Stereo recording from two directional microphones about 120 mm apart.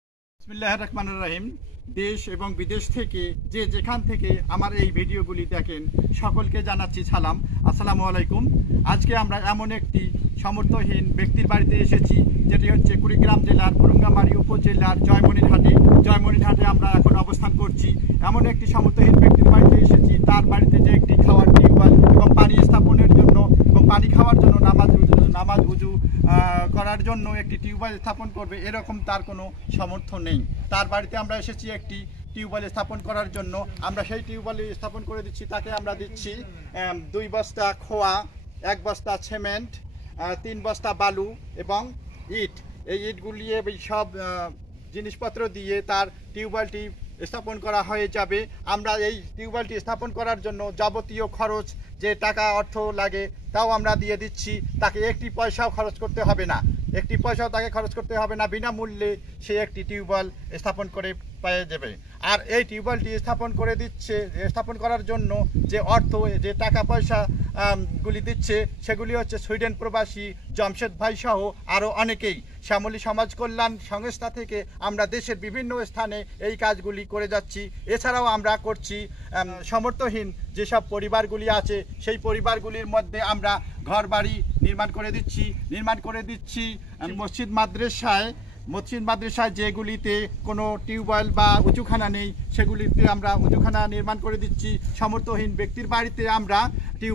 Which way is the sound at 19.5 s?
20° left (ahead or behind).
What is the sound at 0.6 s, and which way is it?
Speech, 25° left (ahead or behind).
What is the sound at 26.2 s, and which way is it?
Speech, 20° left (ahead or behind).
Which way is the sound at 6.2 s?
15° left (ahead or behind).